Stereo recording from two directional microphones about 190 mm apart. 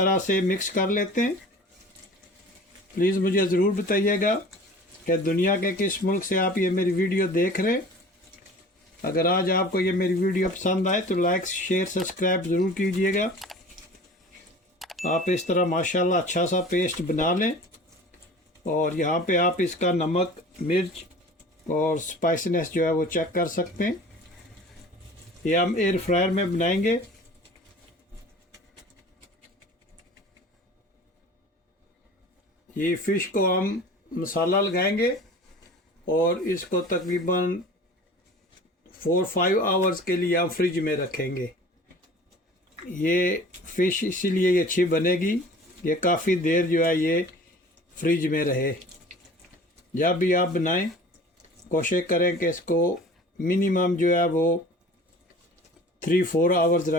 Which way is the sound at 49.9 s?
45° left (ahead or behind).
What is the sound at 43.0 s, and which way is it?
Speech, 45° left (ahead or behind).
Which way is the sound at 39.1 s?
45° left (ahead or behind).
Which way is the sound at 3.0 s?
50° left (ahead or behind).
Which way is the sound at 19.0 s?
45° left (ahead or behind).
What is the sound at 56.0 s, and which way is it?
Speech, 45° left (ahead or behind).